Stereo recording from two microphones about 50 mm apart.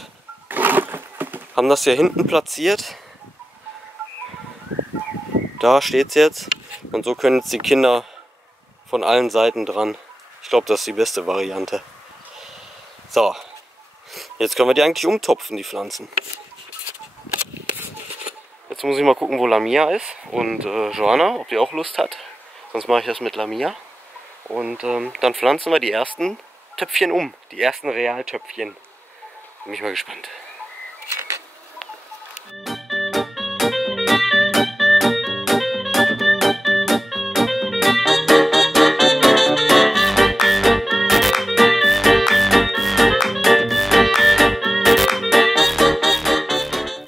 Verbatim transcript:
Haben das hier hinten platziert. Da steht es jetzt. Und so können jetzt die Kinder von allen Seiten dran. Ich glaube, das ist die beste Variante. So. Jetzt können wir die eigentlich umtopfen, die Pflanzen. Jetzt muss ich mal gucken, wo Lamia ist und äh, Joanna, ob die auch Lust hat. Sonst mache ich das mit Lamia. Und ähm, dann pflanzen wir die ersten Töpfchen um. Die ersten Realtöpfchen. Bin ich mal gespannt.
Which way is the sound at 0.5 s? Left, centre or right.
Right.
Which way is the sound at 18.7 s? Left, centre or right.
Centre.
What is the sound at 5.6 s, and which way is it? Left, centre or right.
Speech, centre.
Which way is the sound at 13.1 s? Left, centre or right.
Centre.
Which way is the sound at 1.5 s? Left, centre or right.
Centre.